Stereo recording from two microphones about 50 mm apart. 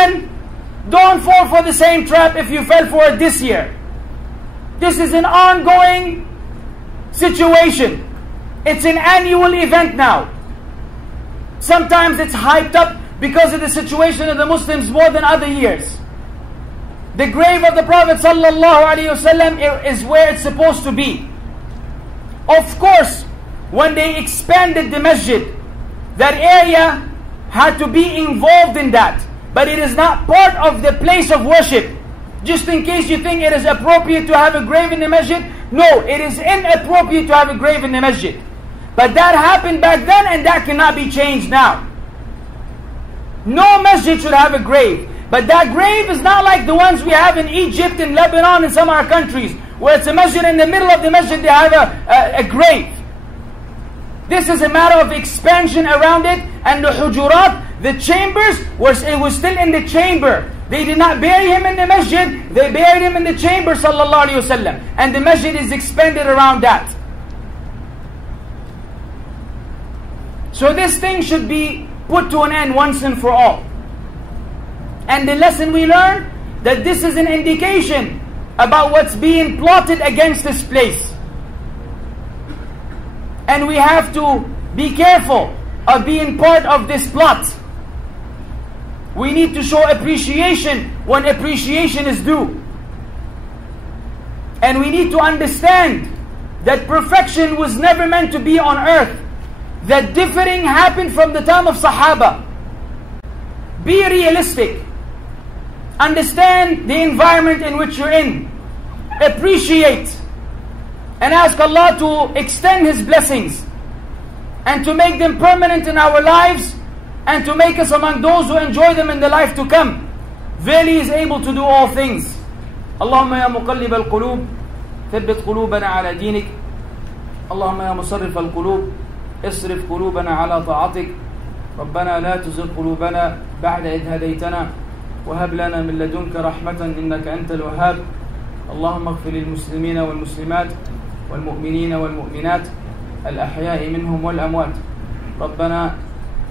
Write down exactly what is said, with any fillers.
Don't fall for the same trap if you fell for it this year. This is an ongoing situation. It's an annual event now. Sometimes it's hyped up because of the situation of the Muslims more than other years. The grave of the Prophet ﷺ is where it's supposed to be. Of course, when they expanded the masjid, that area had to be involved in that. But it is not part of the place of worship. Just in case you think it is appropriate to have a grave in the masjid, no, it is inappropriate to have a grave in the masjid. But that happened back then and that cannot be changed now. No masjid should have a grave. But that grave is not like the ones we have in Egypt and Lebanon and some of our countries, where it's a masjid, in the middle of the masjid they have a, a, a grave. This is a matter of expansion around it, and the hujurat, the chambers, was, it was still in the chamber. They did not bury him in the masjid, they buried him in the chamber, sallallahu alayhi wasallam. And the masjid is expanded around that. So this thing should be put to an end once and for all. And the lesson we learn, that this is an indication about what's being plotted against this place. And we have to be careful of being part of this plot. We need to show appreciation when appreciation is due. And we need to understand that perfection was never meant to be on earth. That differing happened from the time of Sahaba. Be realistic. Understand the environment in which you're in. Appreciate. And ask Allah to extend His blessings. And to make them permanent in our lives. And to make us among those who enjoy them in the life to come. Verily He is able to do all things. Allahumma ya muqallib al-qulub, thabbit qulubana ala dinik. Allahumma ya musarrif al-qulub, isrif qulubana ala ta'atik. ربنا لا تزغ قلوبنا بعد إذ هديتنا وهب لنا من لدنك رحمة إنك أنت الوهاب. اللهم اغفر للمسلمين والمسلمات والمؤمنين والمؤمنات الأحياء منهم والأموات. ربنا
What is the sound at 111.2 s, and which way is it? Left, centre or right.
A man's voice, centre.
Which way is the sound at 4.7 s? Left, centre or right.
Centre.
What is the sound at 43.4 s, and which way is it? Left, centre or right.
A man's voice, centre.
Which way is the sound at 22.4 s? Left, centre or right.
Centre.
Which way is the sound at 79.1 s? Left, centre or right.
Centre.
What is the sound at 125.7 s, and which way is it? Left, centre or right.
A man's voice, centre.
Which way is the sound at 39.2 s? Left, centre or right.
Centre.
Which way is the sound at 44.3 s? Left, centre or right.
Centre.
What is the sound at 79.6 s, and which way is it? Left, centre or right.
A woman's voice, centre.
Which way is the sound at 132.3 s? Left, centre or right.
Centre.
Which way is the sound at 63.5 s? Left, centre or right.
Right.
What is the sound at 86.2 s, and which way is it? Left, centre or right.
A man's voice, centre.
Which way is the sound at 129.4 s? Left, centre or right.
Centre.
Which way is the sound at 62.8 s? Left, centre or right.
Centre.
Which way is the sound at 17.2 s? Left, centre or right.
Centre.